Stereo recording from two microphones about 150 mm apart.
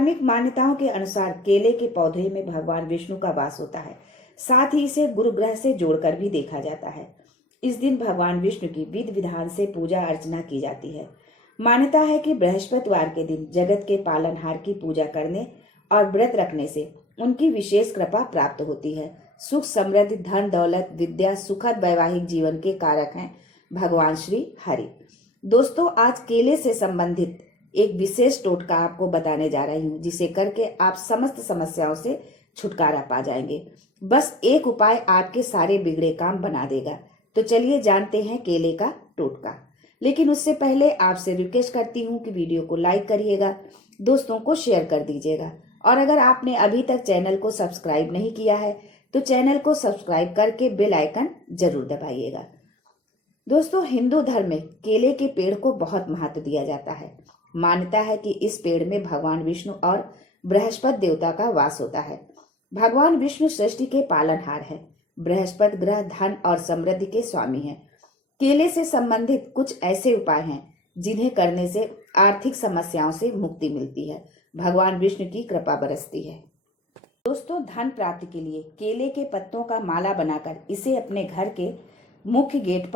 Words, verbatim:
धार्मिक मान्यताओं के अनुसार केले के पौधे में भगवान विष्णु का वास होता है। साथ ही इसे गुरु ग्रह से जोड़कर भी देखा जाता है। इस दिन भगवान विष्णु की विधि विधान से पूजा अर्चना की जाती है। मान्यता है कि बृहस्पतिवार के दिन जगत के पालनहार की पूजा करने और व्रत रखने से उनकी विशेष कृपा प्राप्त होती है। सुख, समृद्धि, धन, दौलत, विद्या, सुखद वैवाहिक जीवन के कारक हैं भगवान श्री हरि। दोस्तों, आज केले से संबंधित एक विशेष टोटका आपको बताने जा रही हूँ, जिसे करके आप समस्त समस्याओं से छुटकारा पा जाएंगे। बस एक उपाय आपके सारे बिगड़े काम बना देगा। तो चलिए जानते हैं केले का टोटका। लेकिन उससे पहले आपसे रिक्वेस्ट करती हूँ कि वीडियो को लाइक करिएगा, दोस्तों को शेयर कर दीजिएगा, और अगर आपने अभी तक चैनल को सब्सक्राइब नहीं किया है तो चैनल को सब्सक्राइब करके बेल आइकन जरूर दबाइएगा। दोस्तों, हिंदू धर्म में केले के पेड़ को बहुत महत्व दिया जाता है। मान्यता है कि इस पेड़ में भगवान विष्णु और बृहस्पति देवता का वास होता है। भगवान विष्णु सृष्टि के पालनहार है। बृहस्पति ग्रह धन और समृद्धि के स्वामी हैं। केले से संबंधित कुछ ऐसे उपाय हैं जिन्हें करने से आर्थिक समस्याओं से मुक्ति मिलती है, भगवान विष्णु की कृपा बरसती है। दोस्तों, धन प्राप्ति के लिए केले के पत्तों का माला बनाकर इसे अपने घर के मुख्य गेट पर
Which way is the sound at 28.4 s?
45° left (ahead or behind).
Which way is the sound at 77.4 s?
45° left (ahead or behind).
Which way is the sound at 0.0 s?
45° left (ahead or behind).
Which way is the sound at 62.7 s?
40° left (ahead or behind).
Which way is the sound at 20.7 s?
40° left (ahead or behind).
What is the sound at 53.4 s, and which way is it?
A woman's voice, 40° left (ahead or behind).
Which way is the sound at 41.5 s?
35° left (ahead or behind).